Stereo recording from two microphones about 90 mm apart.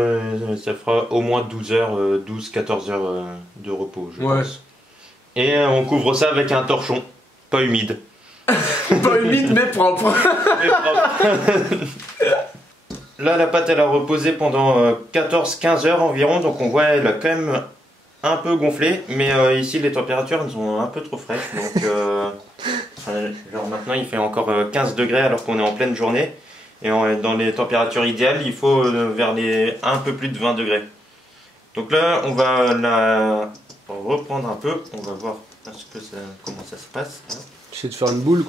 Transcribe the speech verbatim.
Euh, ça fera au moins douze heures, douze à quatorze heures euh, de repos, je ouais. pense. Et euh, on couvre ça avec un torchon, pas humide. Pas humide mais propre. Mais propre. Là la pâte elle a reposé pendant euh, quatorze à quinze heures environ, donc on voit elle a quand même un peu gonflé, mais euh, ici les températures elles sont un peu trop fraîches, donc euh, genre maintenant il fait encore quinze degrés alors qu'on est en pleine journée. Et dans les températures idéales, il faut vers les un peu plus de vingt degrés. Donc là, on va la reprendre un peu. On va voir ce que ça, comment ça se passe. J'essaie de faire une boule, quoi.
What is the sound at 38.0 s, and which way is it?
Speech, 50° right (ahead or behind).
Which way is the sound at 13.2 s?
10° right (ahead or behind).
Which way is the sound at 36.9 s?
Centre (ahead or behind).